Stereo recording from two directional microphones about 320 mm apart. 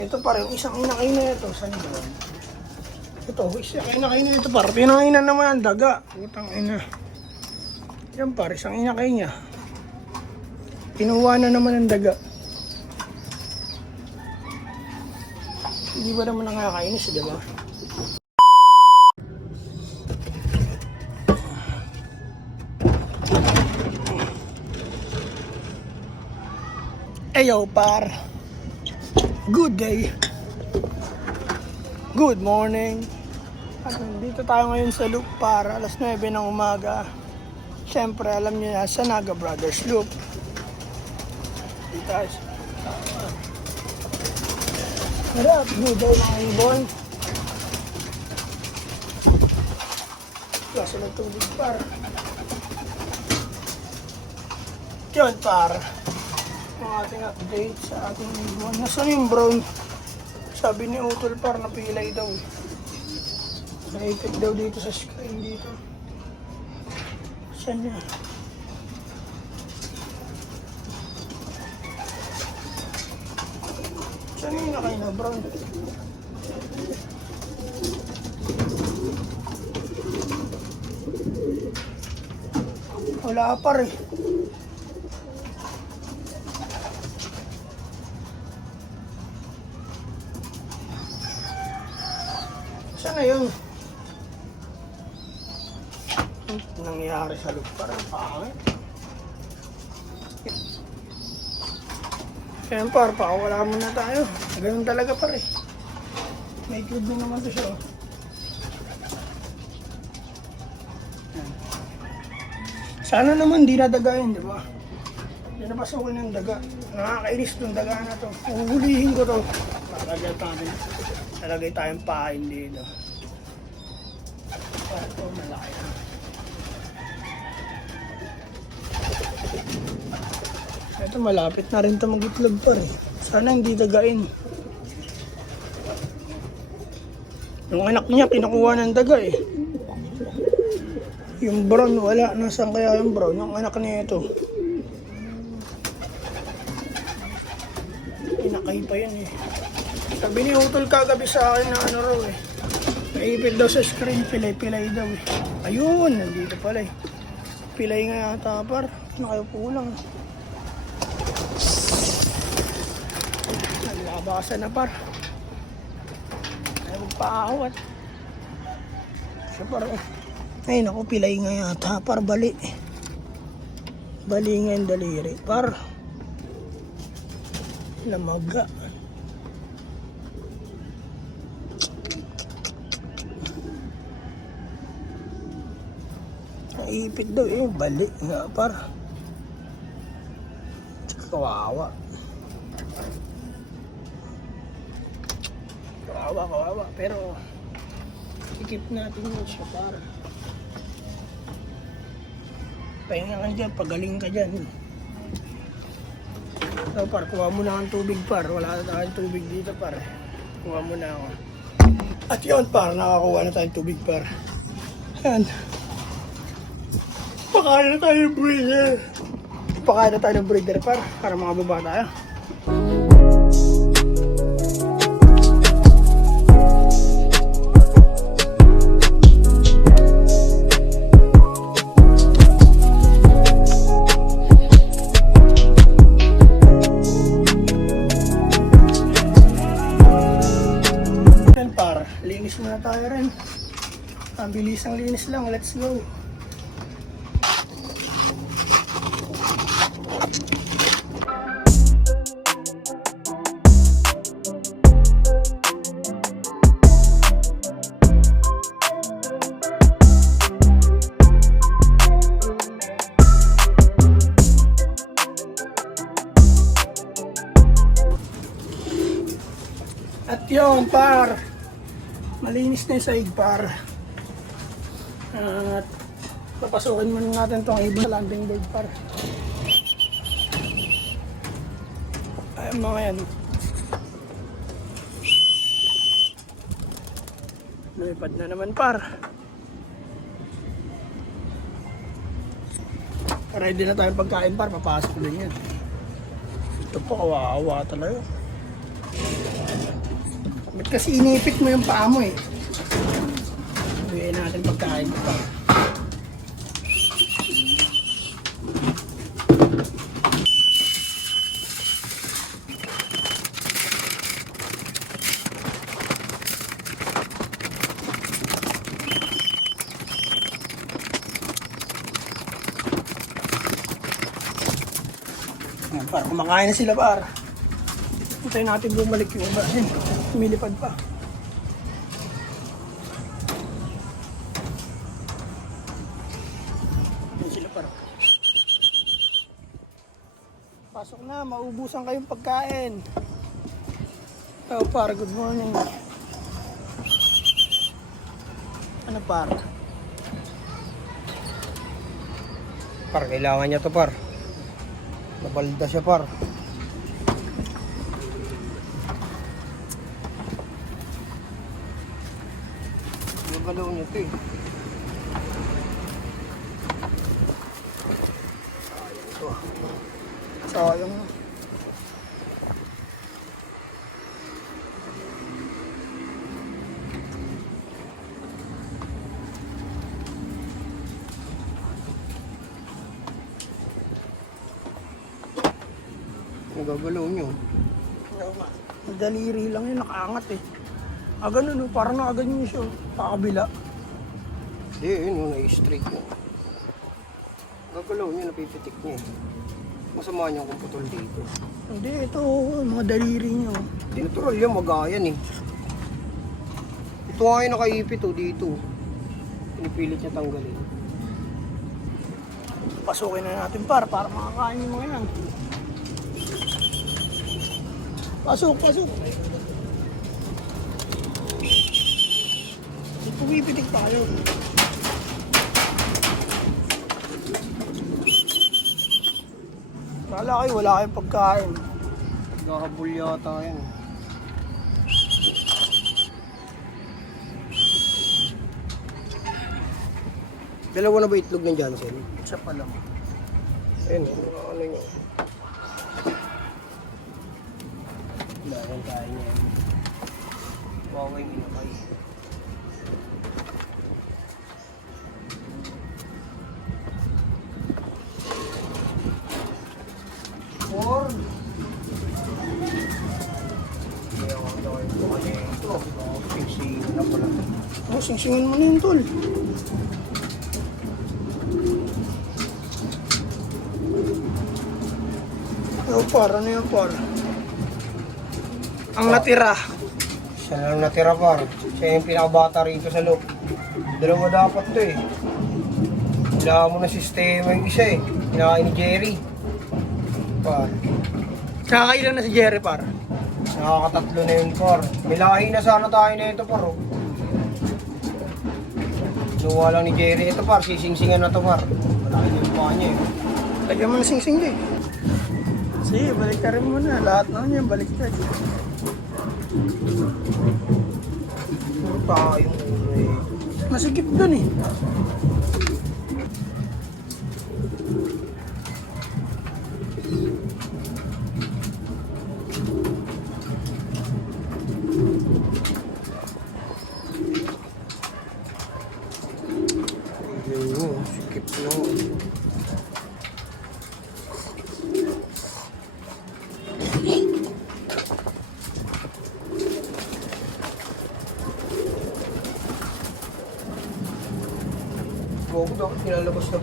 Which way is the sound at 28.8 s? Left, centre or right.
Centre.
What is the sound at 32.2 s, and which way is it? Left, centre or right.
Speech, centre.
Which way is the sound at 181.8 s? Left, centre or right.
Centre.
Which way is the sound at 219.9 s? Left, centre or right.
Centre.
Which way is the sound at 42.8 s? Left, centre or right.
Centre.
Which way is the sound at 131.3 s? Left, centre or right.
Centre.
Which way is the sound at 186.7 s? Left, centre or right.
Centre.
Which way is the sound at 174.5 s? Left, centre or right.
Centre.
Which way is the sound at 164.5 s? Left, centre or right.
Centre.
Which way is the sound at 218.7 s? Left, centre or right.
Centre.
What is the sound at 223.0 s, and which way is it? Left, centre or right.
Music, centre.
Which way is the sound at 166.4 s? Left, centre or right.
Centre.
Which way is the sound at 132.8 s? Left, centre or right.
Centre.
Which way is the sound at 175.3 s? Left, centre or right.
Centre.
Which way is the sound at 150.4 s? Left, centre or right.
Centre.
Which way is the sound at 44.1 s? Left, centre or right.
Centre.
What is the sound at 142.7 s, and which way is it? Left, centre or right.
Speech, centre.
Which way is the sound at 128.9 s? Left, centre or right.
Centre.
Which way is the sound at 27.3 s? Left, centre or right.
Centre.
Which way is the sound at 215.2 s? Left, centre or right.
Centre.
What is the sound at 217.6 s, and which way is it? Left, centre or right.
Speech, left.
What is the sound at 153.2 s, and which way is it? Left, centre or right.
Speech, centre.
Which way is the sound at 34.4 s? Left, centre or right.
Centre.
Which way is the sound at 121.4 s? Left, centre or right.
Centre.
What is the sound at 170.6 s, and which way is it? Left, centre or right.
Speech, centre.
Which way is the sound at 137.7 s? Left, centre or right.
Centre.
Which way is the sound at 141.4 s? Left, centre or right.
Centre.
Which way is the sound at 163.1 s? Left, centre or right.
Centre.